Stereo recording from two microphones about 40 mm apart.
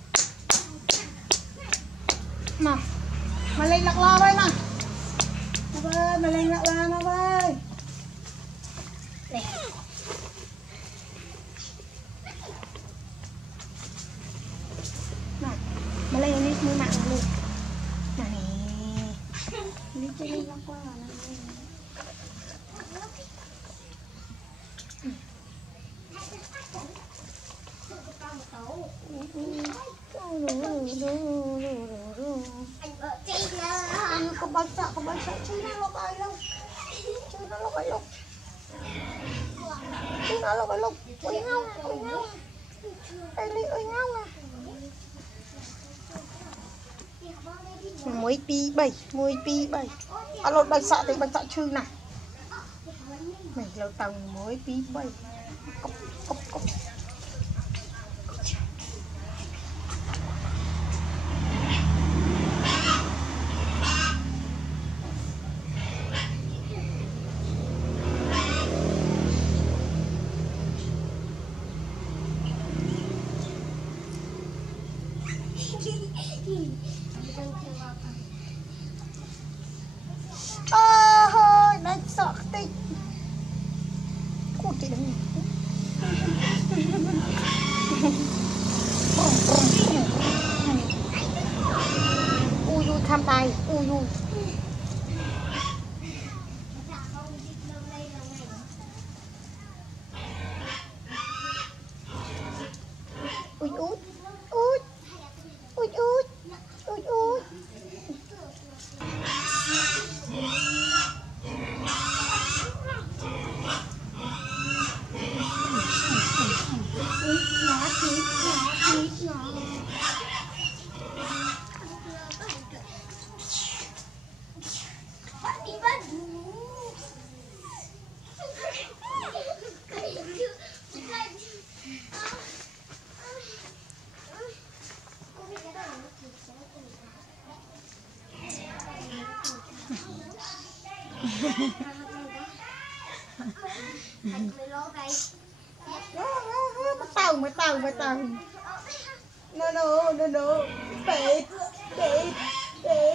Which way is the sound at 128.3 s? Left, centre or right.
Centre.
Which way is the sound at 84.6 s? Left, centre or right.
Centre.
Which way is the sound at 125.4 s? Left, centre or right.
Centre.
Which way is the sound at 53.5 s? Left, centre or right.
Centre.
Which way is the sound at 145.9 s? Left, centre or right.
Centre.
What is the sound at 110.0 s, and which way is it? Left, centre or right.
Pig, centre.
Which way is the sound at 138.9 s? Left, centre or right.
Centre.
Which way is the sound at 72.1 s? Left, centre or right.
Centre.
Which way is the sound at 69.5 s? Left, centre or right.
Centre.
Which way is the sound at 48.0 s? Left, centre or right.
Centre.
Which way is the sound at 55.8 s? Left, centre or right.
Centre.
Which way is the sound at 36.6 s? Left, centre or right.
Centre.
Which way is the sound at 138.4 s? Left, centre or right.
Centre.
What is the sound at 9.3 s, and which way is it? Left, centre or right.
Speech, right.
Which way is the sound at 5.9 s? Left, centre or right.
Centre.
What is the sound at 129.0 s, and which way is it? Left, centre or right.
Children playing, centre.